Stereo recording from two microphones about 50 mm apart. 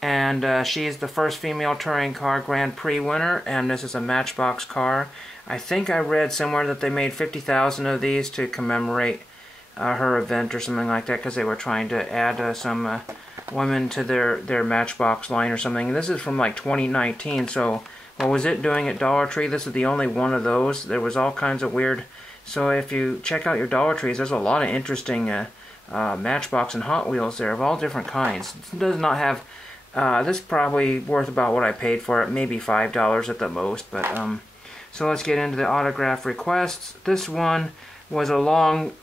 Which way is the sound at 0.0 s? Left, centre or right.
Centre.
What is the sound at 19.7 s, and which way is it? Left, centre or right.
Speech, centre.